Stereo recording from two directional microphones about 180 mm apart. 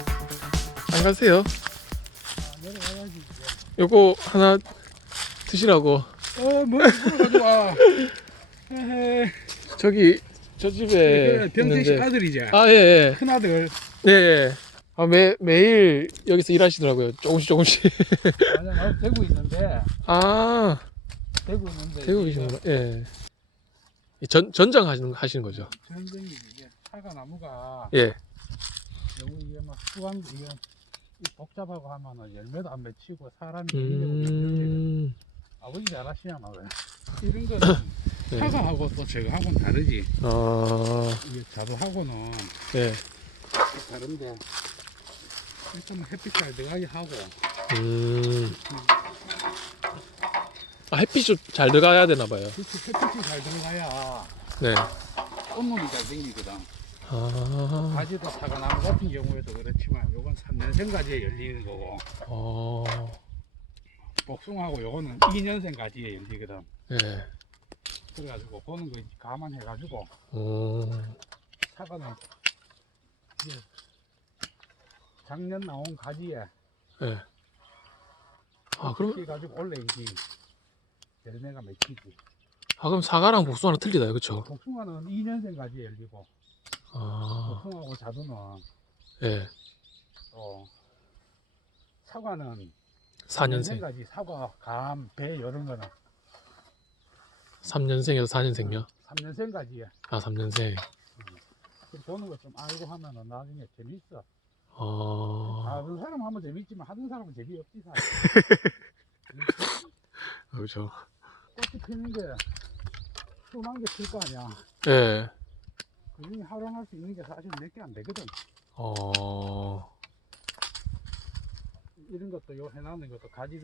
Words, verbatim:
안 가세요? 요거 하나 드시라고. 어, 뭐 가지고 와. 저기 저 집에 병택 씨 아들이죠. 아, 예, 예. 큰 아들. 예, 예. 아, 매 매일 여기서 일하시더라고요. 조금씩 조금씩. 아니, 나도 대구 있는데. 아. 대구 있는데. 대구 계시는구나. 예. 전 전장 하시는 하시는 거죠. 전장이 이게 사과 나무가. 예. 너무 이게 막 수완 이게 복잡하고 하면은 열매도 안 맺히고 사람이 음... 아버지 잘하시냐 말이야. 이런 거는 네. 사과하고 또 저거하고는 다르지. 아... 이게 자두하고는 네. 다른데 일단 햇빛 잘 들어가게 하고. 음... 아, 햇빛이 잘 들어가야 되나 봐요. 그렇지, 햇빛이 잘 들어가야 네. 온몸이 잘 생기거든. 아. 가지도 사과나무 같은 경우에도 그렇지만 요건 삼 년생 가지에 열리는 거고. 아. 복숭아하고 요거는 이 년생 가지에 열리거든. 예. 그래가지고 보는 거 감안해가지고. 오. 사과는 이제 작년 나온 가지에. 예. 아, 그럼? 가지고 올래야지 열매가 맺히지. 아, 그럼 사과랑 복숭아는 틀리다요, 그쵸? 복숭아는 이 년생 가지에 열리고. 아. 복숭아하고 자두는 예. 어, 사과는 사 년생 가지 사과, 감, 배 이런 거는 삼 년생에서 사 년생요? 어, 삼 년생 가지야. 아, 삼 년생. 응. 보는 거 좀 알고 하면은 나중에 재밌어. 어. 다른 사람 하면 재밌지만 하는 사람은 재미없지 사실. 그렇죠. 꽃이 피는 게 수만 개 필 거 아니야. 예. 그 중에 활용할 수 있는 게 사실 몇 개 안 되거든. 어. 이런 것도 요 해놨는 것도 가지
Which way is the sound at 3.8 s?
25° left (ahead or behind).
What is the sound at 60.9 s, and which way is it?
Speech, 60° left (ahead or behind).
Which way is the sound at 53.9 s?
20° left (ahead or behind).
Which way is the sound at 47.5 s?
50° left (ahead or behind).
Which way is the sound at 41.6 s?
85° left.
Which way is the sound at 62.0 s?
30° left (ahead or behind).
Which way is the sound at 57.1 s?
20° left (ahead or behind).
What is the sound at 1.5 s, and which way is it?
Music, centre (ahead or behind).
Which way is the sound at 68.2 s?
35° left (ahead or behind).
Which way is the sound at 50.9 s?
30° left (ahead or behind).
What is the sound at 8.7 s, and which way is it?
Speech, 60° left (ahead or behind).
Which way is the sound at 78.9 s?
20° left (ahead or behind).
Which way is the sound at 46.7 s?
65° left (ahead or behind).